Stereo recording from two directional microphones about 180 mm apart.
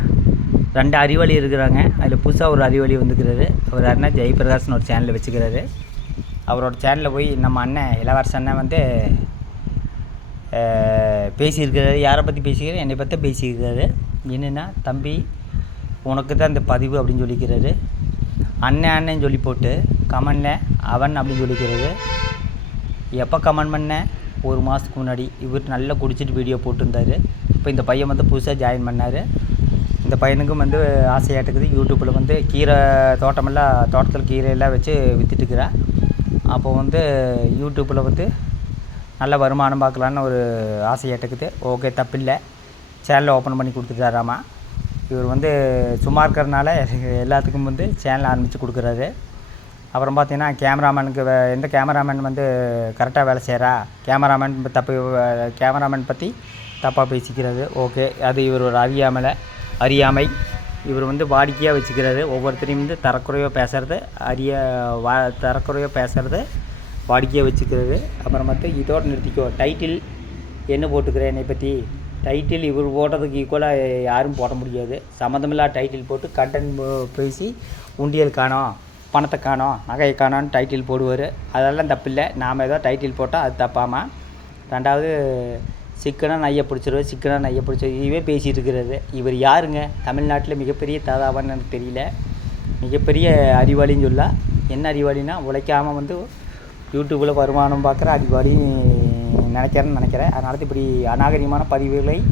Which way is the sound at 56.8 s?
15° left (ahead or behind).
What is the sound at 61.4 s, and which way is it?
Speech, 10° left (ahead or behind).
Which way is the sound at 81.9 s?
5° left (ahead or behind).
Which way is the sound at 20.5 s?
10° left (ahead or behind).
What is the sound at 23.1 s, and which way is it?
A man's voice, 10° left (ahead or behind).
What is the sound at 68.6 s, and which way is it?
Speech, 15° left (ahead or behind).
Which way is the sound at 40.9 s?
15° left (ahead or behind).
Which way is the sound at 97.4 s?
15° left (ahead or behind).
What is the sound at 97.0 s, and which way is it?
Speech, 5° left (ahead or behind).